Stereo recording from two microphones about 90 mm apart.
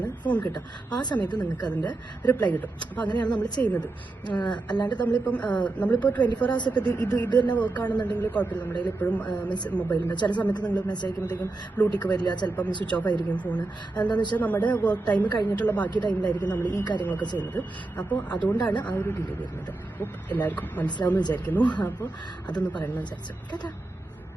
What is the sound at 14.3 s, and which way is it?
Speech, 20° left (ahead or behind).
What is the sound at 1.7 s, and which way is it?
A woman's voice, 20° left (ahead or behind).